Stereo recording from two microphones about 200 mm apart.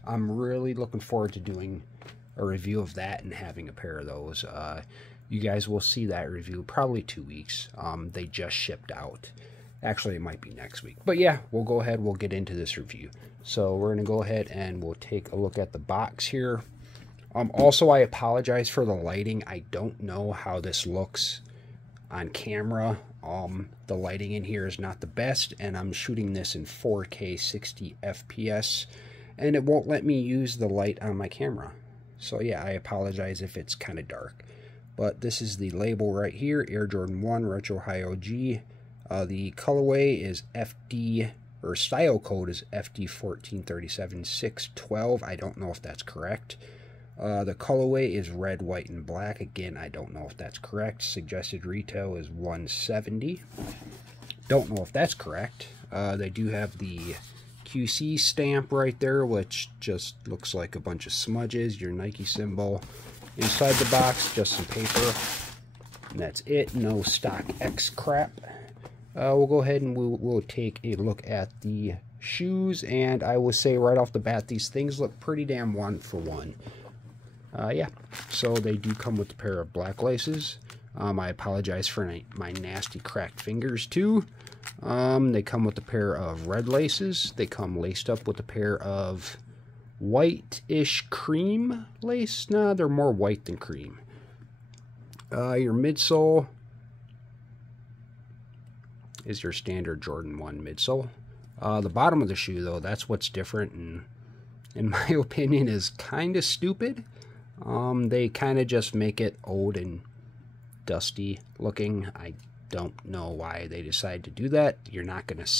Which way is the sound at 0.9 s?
10° left (ahead or behind).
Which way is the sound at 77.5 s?
5° right (ahead or behind).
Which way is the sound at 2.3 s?
10° left (ahead or behind).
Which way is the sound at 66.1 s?
10° right (ahead or behind).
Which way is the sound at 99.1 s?
Centre (ahead or behind).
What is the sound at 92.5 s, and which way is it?
Speech, centre (ahead or behind).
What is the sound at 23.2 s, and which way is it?
Speech, 5° right (ahead or behind).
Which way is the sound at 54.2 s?
10° right (ahead or behind).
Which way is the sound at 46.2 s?
Centre (ahead or behind).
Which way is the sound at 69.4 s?
5° right (ahead or behind).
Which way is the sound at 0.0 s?
Centre (ahead or behind).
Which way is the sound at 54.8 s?
10° right (ahead or behind).